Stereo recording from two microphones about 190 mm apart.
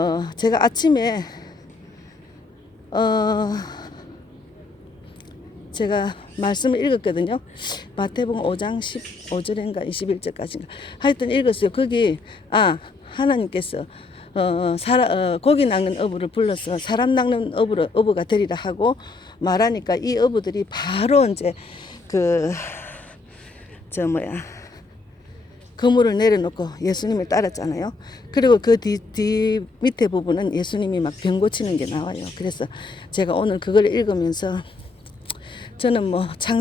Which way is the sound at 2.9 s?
25° left (ahead or behind).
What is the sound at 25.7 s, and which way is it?
Speech, 25° left (ahead or behind).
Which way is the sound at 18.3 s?
25° left (ahead or behind).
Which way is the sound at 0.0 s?
20° left (ahead or behind).